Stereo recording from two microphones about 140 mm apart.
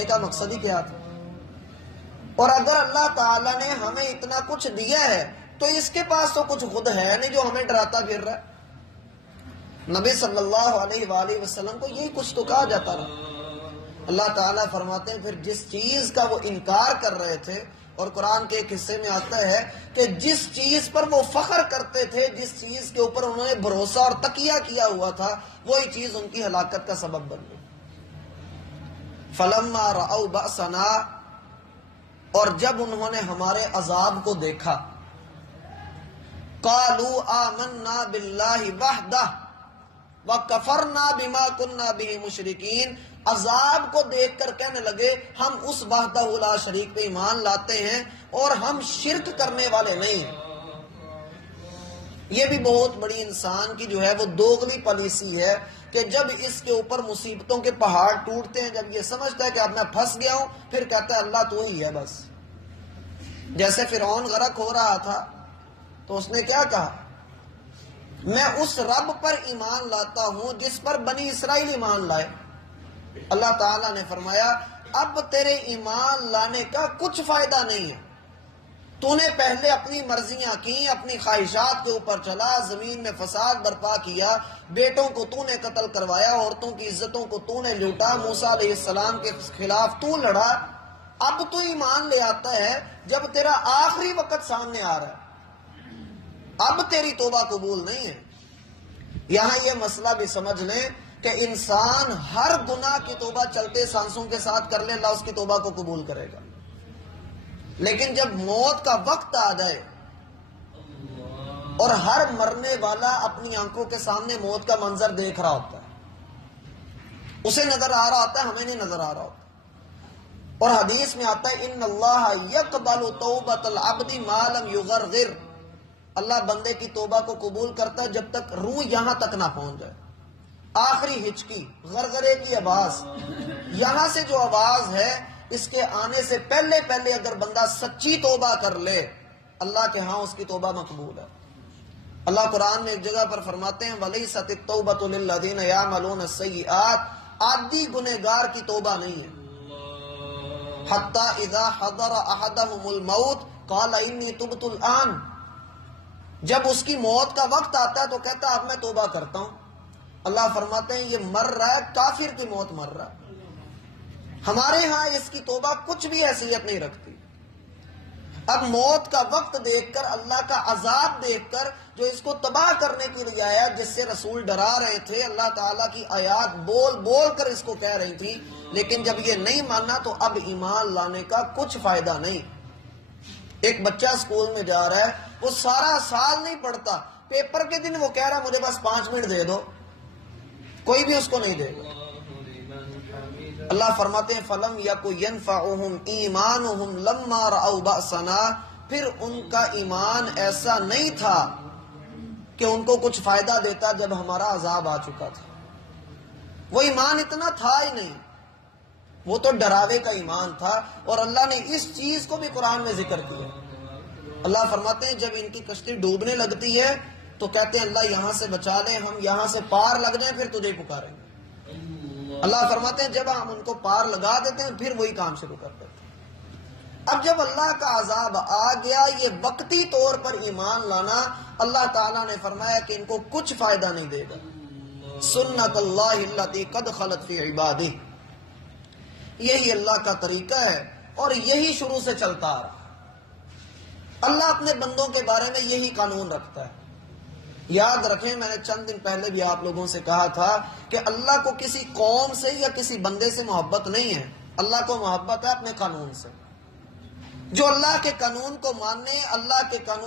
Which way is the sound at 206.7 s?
30° left (ahead or behind).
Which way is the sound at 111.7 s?
35° left (ahead or behind).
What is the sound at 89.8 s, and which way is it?
A woman's voice, 35° left (ahead or behind).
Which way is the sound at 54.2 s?
30° left (ahead or behind).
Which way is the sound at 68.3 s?
40° left (ahead or behind).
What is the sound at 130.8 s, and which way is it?
Speech, 40° left (ahead or behind).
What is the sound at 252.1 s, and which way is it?
A woman's voice, 35° left (ahead or behind).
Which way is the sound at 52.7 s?
40° left (ahead or behind).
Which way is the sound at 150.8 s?
35° left (ahead or behind).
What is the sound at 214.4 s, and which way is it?
A man's voice, 40° left (ahead or behind).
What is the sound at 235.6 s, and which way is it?
A man's voice, 30° left (ahead or behind).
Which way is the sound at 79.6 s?
35° left (ahead or behind).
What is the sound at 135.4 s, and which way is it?
Speech, 35° left (ahead or behind).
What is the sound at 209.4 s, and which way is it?
A man's voice, 40° left (ahead or behind).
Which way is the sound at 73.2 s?
40° left (ahead or behind).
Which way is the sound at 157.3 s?
35° left (ahead or behind).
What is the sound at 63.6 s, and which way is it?
Speech, 45° left (ahead or behind).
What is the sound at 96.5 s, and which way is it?
A man's voice, 35° left (ahead or behind).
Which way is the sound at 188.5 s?
40° left (ahead or behind).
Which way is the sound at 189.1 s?
35° left (ahead or behind).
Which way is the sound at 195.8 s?
25° left (ahead or behind).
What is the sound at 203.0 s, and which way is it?
Speech, 35° left (ahead or behind).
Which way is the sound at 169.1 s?
30° left (ahead or behind).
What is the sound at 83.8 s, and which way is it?
A man's voice, 50° left (ahead or behind).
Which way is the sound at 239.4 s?
40° left (ahead or behind).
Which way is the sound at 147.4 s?
35° left (ahead or behind).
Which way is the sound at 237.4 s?
40° left (ahead or behind).